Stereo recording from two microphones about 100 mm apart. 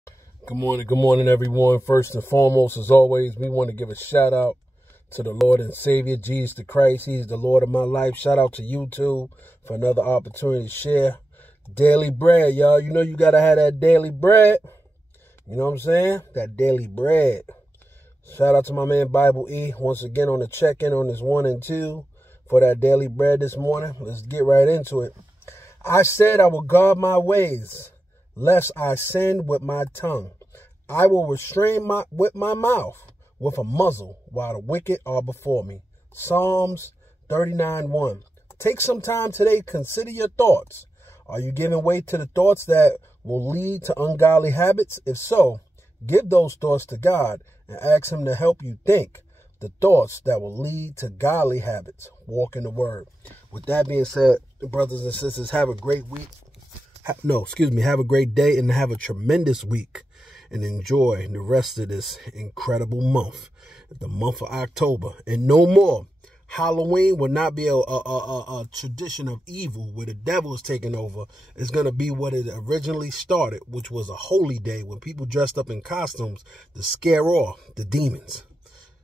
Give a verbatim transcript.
Good morning, good morning, everyone. First and foremost, as always, we want to give a shout out to the Lord and Savior, Jesus the Christ. He's the Lord of my life. Shout out to you too for another opportunity to share daily bread, y'all. You know you got to have that daily bread. You know what I'm saying? That daily bread. Shout out to my man Bible E once again on the check-in on this one and two for that daily bread this morning. Let's get right into it. I said I will guard my ways, lest I sin with my tongue. I will restrain my with my mouth with a muzzle while the wicked are before me. Psalms thirty-nine one. Take some time today. Consider your thoughts. Are you giving way to the thoughts that will lead to ungodly habits? If so, give those thoughts to God and ask him to help you think the thoughts that will lead to godly habits. Walk in the word. With that being said, brothers and sisters, have a great week. No, excuse me. Have a great day and have a tremendous week. And enjoy the rest of this incredible month, the month of October. And no more. Halloween will not be a, a, a, a tradition of evil where the devil is taking over. It's going to be what it originally started, which was a holy day when people dressed up in costumes to scare off the demons.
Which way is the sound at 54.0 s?
5° left (ahead or behind).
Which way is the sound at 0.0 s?
25° left (ahead or behind).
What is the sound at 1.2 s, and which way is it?
A man's voice, 25° left (ahead or behind).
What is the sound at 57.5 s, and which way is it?
Speech, centre (ahead or behind).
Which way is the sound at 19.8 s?
20° left (ahead or behind).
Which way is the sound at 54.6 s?
20° left (ahead or behind).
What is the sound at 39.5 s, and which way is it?
Speech, 25° left (ahead or behind).